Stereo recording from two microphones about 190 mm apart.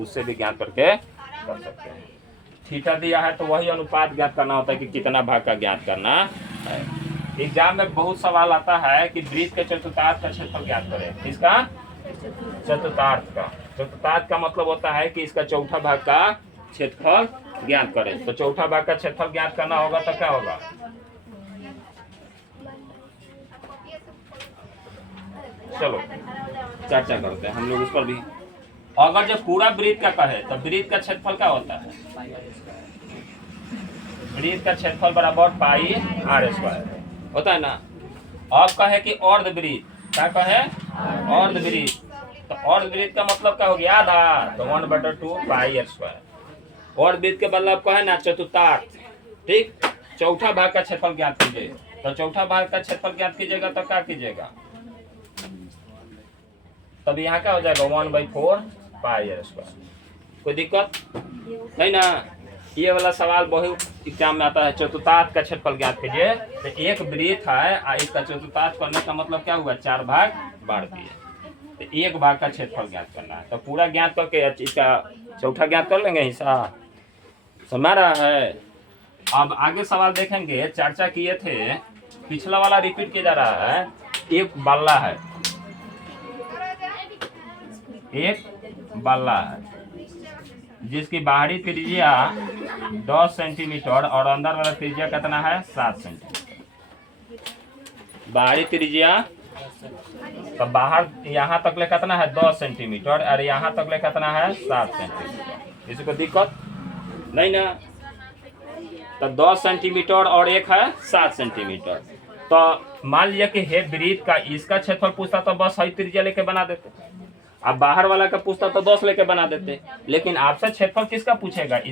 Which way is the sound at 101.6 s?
Centre (ahead or behind).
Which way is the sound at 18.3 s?
25° right (ahead or behind).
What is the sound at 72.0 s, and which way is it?
Speech, 25° right (ahead or behind).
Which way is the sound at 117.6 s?
15° right (ahead or behind).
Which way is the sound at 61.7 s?
40° right (ahead or behind).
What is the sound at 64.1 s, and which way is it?
Speech, 35° right (ahead or behind).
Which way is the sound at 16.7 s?
50° right (ahead or behind).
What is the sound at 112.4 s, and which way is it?
Speech, 25° right (ahead or behind).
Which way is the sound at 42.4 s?
25° right (ahead or behind).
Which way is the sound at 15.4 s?
25° right (ahead or behind).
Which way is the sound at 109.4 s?
30° right (ahead or behind).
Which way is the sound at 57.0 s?
20° right (ahead or behind).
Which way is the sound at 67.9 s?
20° right (ahead or behind).